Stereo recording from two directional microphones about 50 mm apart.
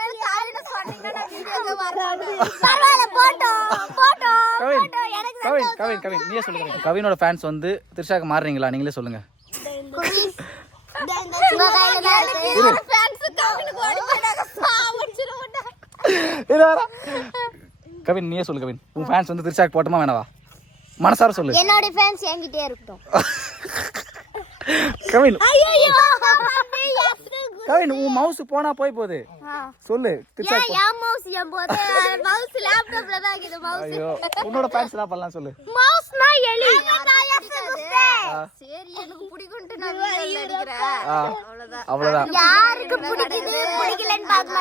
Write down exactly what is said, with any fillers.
கவினோட fans வந்து திரிஷாக்கு மாறுறீங்களா? நீங்களே சொல்லுங்க. கவின் நீயே சொல்லு. கவின் உன் ஃபேன்ஸ் வந்து திரிஷாக்கு போட்டோமா வேணவா? மனசார சொல்லு. என்னோட ஃபேன்ஸ் என்கிட்டே இருக்கட்டும். கவின் கவின் உன் மவுஸ் போனா போய் போகுது சொல்லு. திரிஷாக்கு யா மவுஸ் ஏன் போதே? மவுஸ் லேப்டாப்ல தான் இருக்குது மவுஸ். ஐயோ உன்னோட ஃபேன்ஸ் என்ன பண்ணலாம் சொல்லு. மவுஸ்னா எலி. சரி எனக்கு பிடிக்கும்னு நான் அடிக்குறேன். அவ்வளவுதான். அவ்வளவுதான். யாருக்கு பிடிக்குது பிடிக்கலன்னு பாக்க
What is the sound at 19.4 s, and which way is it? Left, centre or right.
Speech, centre.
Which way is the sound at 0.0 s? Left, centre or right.
Left.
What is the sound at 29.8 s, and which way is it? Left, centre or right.
A woman's voice, right.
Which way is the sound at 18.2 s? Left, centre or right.
Centre.